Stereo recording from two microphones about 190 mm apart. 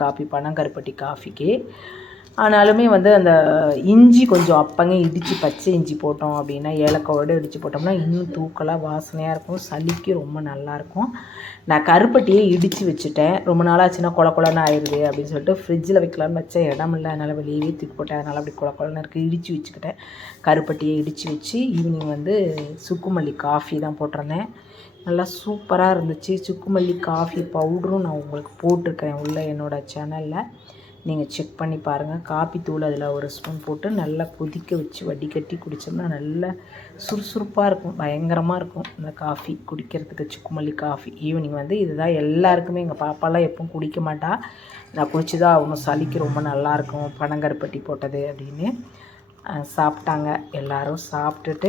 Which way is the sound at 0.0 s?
5° left (ahead or behind).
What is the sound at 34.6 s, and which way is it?
Speech, centre (ahead or behind).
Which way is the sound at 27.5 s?
20° left (ahead or behind).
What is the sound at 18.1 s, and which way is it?
Speech, 5° left (ahead or behind).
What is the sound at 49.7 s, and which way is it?
Speech, 5° left (ahead or behind).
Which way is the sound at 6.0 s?
20° left (ahead or behind).